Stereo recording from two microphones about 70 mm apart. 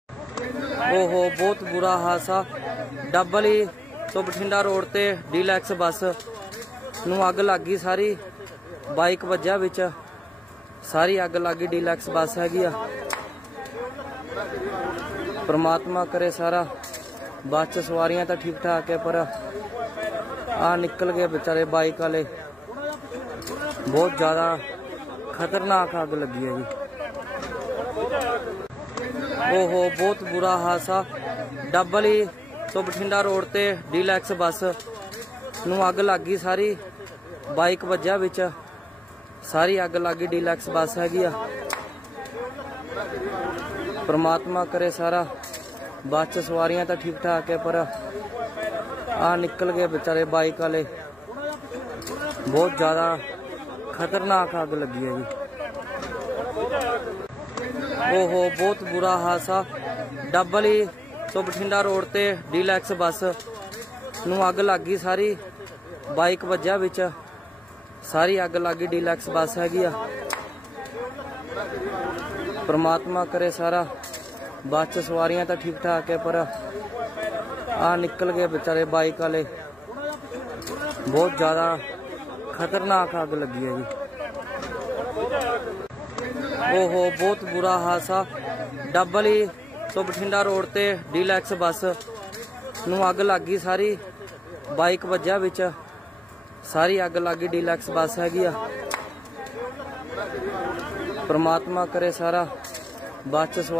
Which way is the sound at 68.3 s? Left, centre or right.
Centre.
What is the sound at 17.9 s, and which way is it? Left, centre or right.
Speech, centre.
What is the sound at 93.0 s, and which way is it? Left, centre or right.
Speech, left.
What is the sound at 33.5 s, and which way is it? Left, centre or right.
Speech, centre.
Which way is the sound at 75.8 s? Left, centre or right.
Centre.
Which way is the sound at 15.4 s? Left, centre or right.
Left.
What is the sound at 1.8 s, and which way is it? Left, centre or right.
Speech, centre.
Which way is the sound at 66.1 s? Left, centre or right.
Left.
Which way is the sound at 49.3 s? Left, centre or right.
Left.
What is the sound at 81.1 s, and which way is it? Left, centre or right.
Speech, left.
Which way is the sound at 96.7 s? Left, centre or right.
Centre.